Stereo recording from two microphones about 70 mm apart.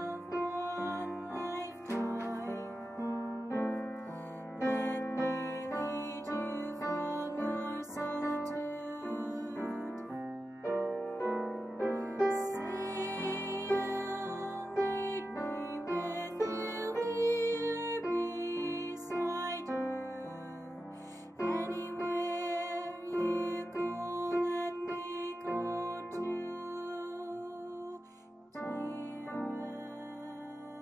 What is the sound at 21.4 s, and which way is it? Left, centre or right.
Music, right.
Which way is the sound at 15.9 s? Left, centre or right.
Right.